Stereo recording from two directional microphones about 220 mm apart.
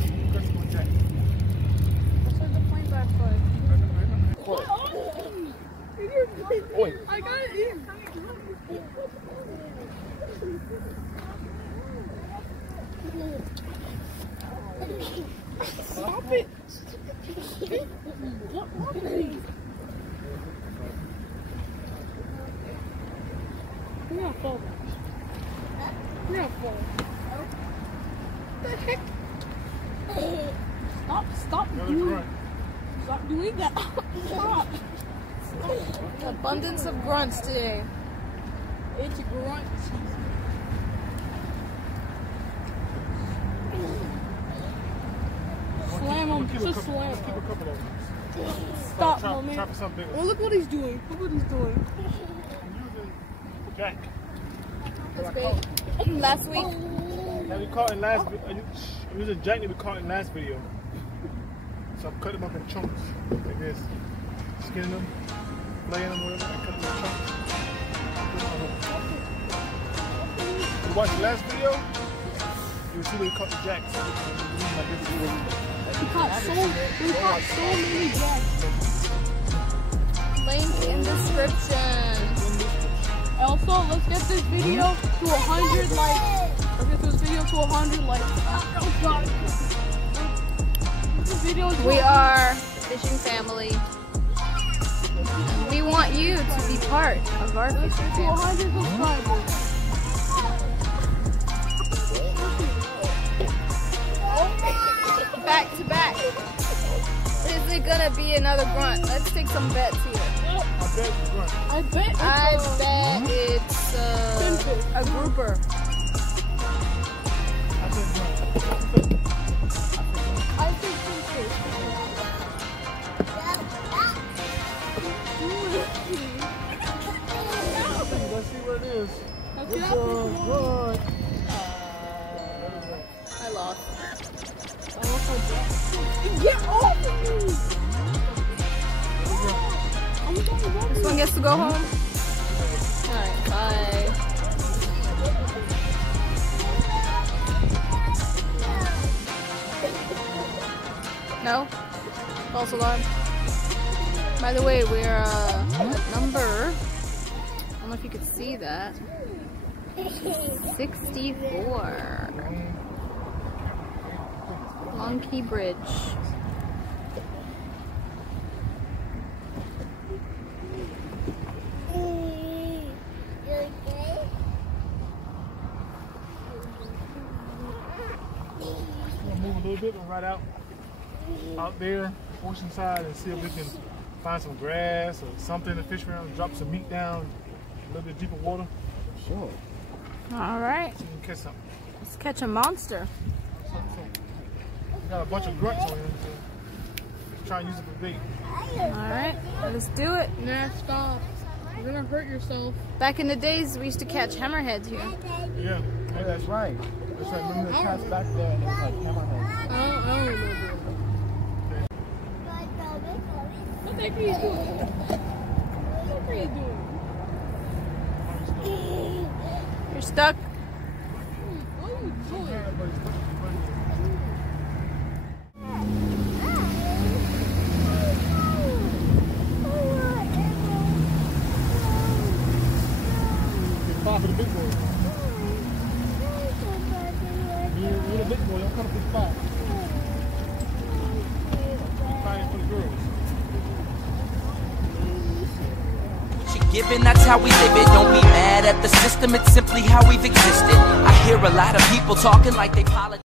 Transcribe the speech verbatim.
Oi. I got it in. Stop it. What happened? You're not fall. You're not fall. What the heck? Stop, stop doing Stop doing that. Stop. Abundance of grunts today. It's a grunt. Slam him. Just slam him. Stop, mommy. Oh, look what he's doing. Look what he's doing. Jack. That's big. Last week. Now we caught in last. I'm using Jack that we caught in last video. So I'm cutting them up in chunks like this. Skinning them. Laying them whatever, and cut them in chunks. You watched the last video, you see they caught the jacks. We caught so, we caught so many jacks. Link in description. Also, let's get this video to a hundred likes. Let's get this video to a hundred likes. Oh God. This video is we are fishing family. We want you to be part of our fishing family. Back to back. Is it gonna be another grunt? Let's take some bets here. I bet it's grunt. I bet it's, I uh, bet it's uh, a grouper. I bet grunt. I think finfish. Let's see what it is. It's a grunt. Uh, I lost. I lost my jack. Get off of me! This one gets to go home? Alright, bye. No? False alarm. By the way, we're uh, at number, I don't know if you could see that, sixty-four. Long Key Bridge. Move a little bit and right out, out there, oceanside, and see if we can find some grass or something to fish around, drop some meat down, a little bit deeper water. Sure. All right. So you can catch something. Let's catch a monster. So, so, we got a bunch of grunts on here, so try and use it for bait. All right, let's do it. Nah, stop. You're gonna hurt yourself. Back in the days, we used to catch hammerheads here. Yeah, oh, that's right. That's right. Remember the cast back there and it was like hammerheads. I don't, I don't remember. What the heck are you doing? What are you doing? You're stuck. What are you doing? Spot for the big boy. You're the big boy, don't come to the spot. Fighting for the girls. Given that's how we live it, don't be mad at the system, it's simply how we've existed. I hear a lot of people talking like they politics.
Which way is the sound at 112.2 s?
10° right (ahead or behind).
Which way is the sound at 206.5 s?
10° left (ahead or behind).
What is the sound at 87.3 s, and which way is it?
Music, centre (ahead or behind).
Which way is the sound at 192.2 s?
10° right (ahead or behind).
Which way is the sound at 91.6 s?
5° right (ahead or behind).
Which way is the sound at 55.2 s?
10° right (ahead or behind).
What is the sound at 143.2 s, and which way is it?
Music, 5° right (ahead or behind).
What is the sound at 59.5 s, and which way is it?
Speech, 5° left (ahead or behind).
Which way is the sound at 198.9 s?
10° right (ahead or behind).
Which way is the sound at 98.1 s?
5° right (ahead or behind).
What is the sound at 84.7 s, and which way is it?
Speech, 5° right (ahead or behind).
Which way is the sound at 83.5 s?
30° right (ahead or behind).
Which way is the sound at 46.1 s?
30° right (ahead or behind).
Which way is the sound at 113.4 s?
Centre (ahead or behind).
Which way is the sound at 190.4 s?
10° right (ahead or behind).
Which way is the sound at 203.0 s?
5° right (ahead or behind).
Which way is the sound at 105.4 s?
5° right (ahead or behind).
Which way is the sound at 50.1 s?
35° right (ahead or behind).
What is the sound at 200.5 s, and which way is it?
Speech, 50° right (ahead or behind).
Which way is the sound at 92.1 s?
10° right (ahead or behind).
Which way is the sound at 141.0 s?
5° right (ahead or behind).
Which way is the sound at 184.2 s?
5° left (ahead or behind).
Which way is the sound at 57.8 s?
Centre (ahead or behind).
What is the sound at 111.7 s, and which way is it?
Music, 25° right (ahead or behind).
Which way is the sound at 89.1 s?
5° left (ahead or behind).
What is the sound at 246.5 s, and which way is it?
Music, centre (ahead or behind).